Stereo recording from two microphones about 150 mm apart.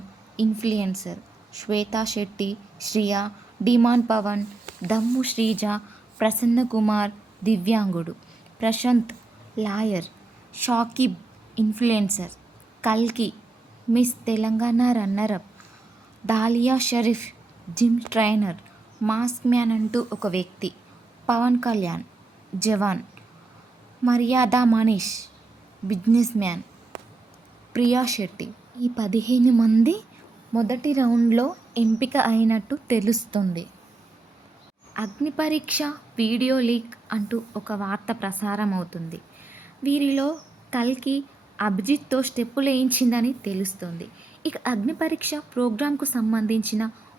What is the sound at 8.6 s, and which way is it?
A woman's voice, 10° right (ahead or behind).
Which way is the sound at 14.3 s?
15° right (ahead or behind).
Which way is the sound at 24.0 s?
20° right (ahead or behind).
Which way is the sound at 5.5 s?
10° right (ahead or behind).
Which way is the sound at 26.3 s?
20° right (ahead or behind).